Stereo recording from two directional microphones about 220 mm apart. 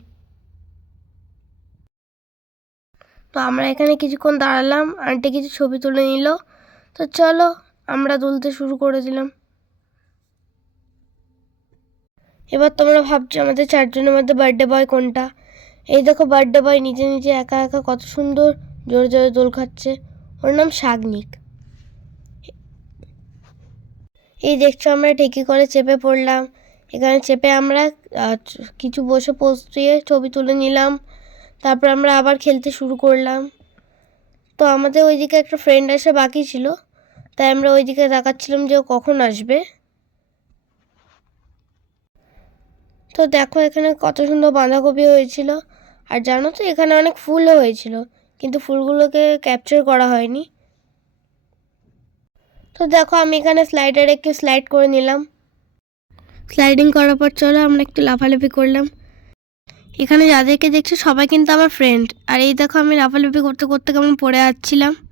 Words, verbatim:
তো আমরা এখানে কিছুক্ষণ দাঁড়ালাম, আন্টি কিছু ছবি তুলে নিল। তো চলো আমরা তুলতে শুরু করে দিলাম। এবার তোমরা ভাবছো আমাদের চারজনের মধ্যে বার্থডে বয় কোনটা। এই দেখো বার্থডে বয় নিজে নিজে একা একা কত সুন্দর জোরে জোরে দোল খাচ্ছে। ওর নাম শাগনিক। এই দেখছো আমরা ঠেকি করে চেপে পড়লাম। এখানে চেপে আমরা কিছু বসে পোজ দিয়ে ছবি তুলে নিলাম। তারপর আমরা আবার খেলতে শুরু করলাম। তো আমাদের ওইদিকে একটা ফ্রেন্ড আসা বাকি ছিল, তাই আমরা ওইদিকে তাকাচ্ছিলাম যে ও কখন আসবে। তো দেখো এখানে কত সুন্দর বাঁধাকপি হয়েছিল। আর জানো তো এখানে অনেক ফুলও হয়েছিল, কিন্তু ফুলগুলোকে ক্যাপচার করা হয়নি। তো দেখো আমি এখানে স্লাইডারে একটু স্লাইড করে নিলাম। স্লাইডিং করার পর চলো আমরা একটু লাফালাফি করলাম। এখানে যাদেরকে দেখছো সবাই কিন্তু আমার ফ্রেন্ড। আর এই দেখো আমি লাফালাফি করতে করতে কেমন পড়ে যাচ্ছিলাম।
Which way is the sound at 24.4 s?
30° right (ahead or behind).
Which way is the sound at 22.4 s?
30° right (ahead or behind).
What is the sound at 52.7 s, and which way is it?
A woman's voice, 30° right (ahead or behind).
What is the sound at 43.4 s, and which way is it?
Speech, 30° right (ahead or behind).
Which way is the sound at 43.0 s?
30° right (ahead or behind).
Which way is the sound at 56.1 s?
45° right (ahead or behind).